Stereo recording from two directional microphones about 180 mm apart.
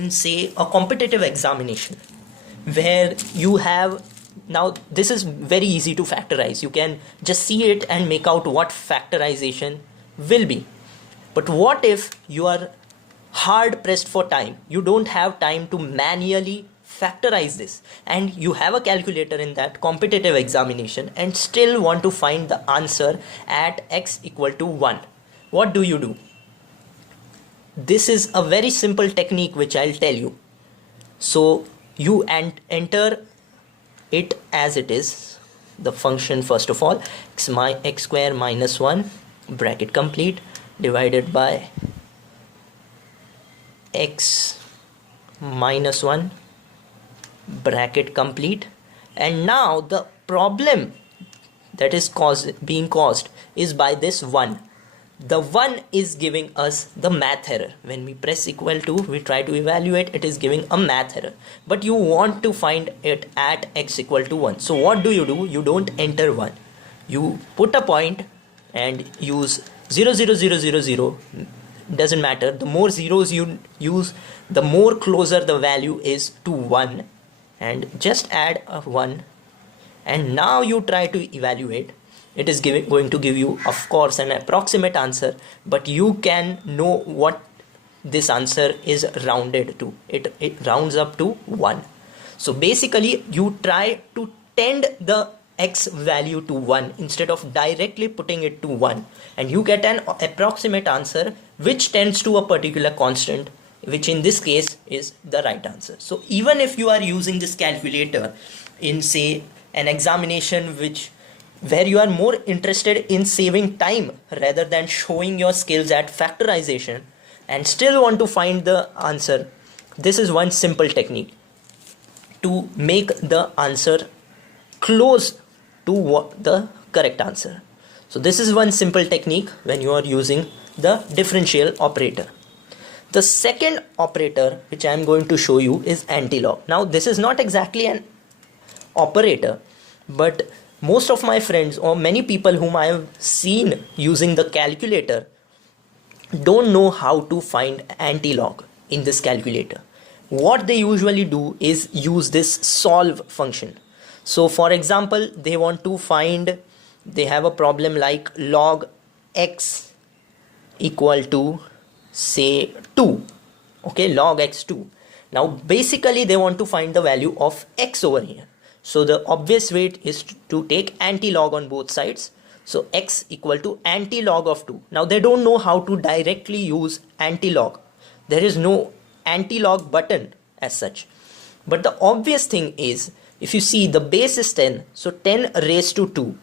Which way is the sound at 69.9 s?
25° left (ahead or behind).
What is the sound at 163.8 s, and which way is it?
Speech, 25° left (ahead or behind).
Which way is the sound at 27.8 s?
30° left (ahead or behind).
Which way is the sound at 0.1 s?
35° left (ahead or behind).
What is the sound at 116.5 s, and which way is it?
Speech, 25° left (ahead or behind).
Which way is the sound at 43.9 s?
30° left (ahead or behind).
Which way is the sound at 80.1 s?
30° left (ahead or behind).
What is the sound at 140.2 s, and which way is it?
Speech, 25° left (ahead or behind).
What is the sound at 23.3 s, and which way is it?
Speech, 30° left (ahead or behind).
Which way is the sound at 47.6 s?
30° left (ahead or behind).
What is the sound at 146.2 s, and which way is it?
Speech, 20° left (ahead or behind).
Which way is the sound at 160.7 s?
25° left (ahead or behind).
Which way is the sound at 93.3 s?
30° left (ahead or behind).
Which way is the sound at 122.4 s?
30° left (ahead or behind).